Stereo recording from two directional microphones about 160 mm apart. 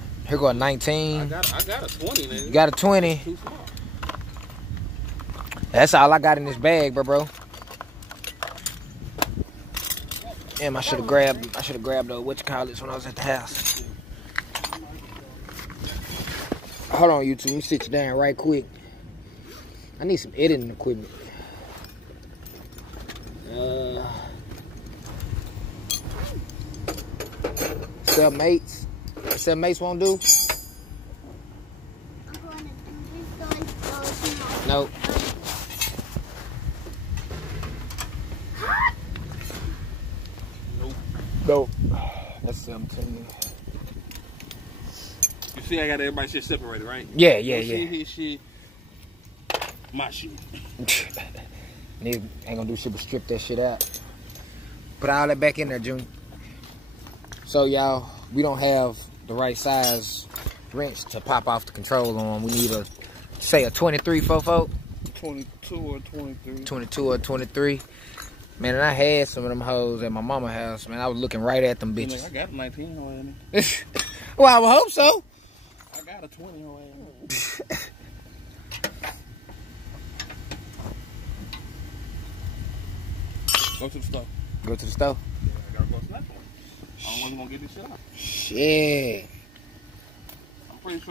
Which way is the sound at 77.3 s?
20° left (ahead or behind).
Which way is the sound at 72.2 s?
50° left (ahead or behind).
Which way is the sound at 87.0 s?
50° left (ahead or behind).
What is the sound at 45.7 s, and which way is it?
Speech, 10° left (ahead or behind).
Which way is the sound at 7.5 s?
15° left (ahead or behind).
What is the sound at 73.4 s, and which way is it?
Speech, 5° left (ahead or behind).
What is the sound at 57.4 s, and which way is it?
Speech, 30° left (ahead or behind).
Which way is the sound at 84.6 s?
15° left (ahead or behind).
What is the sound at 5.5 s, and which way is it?
Speech, 5° right (ahead or behind).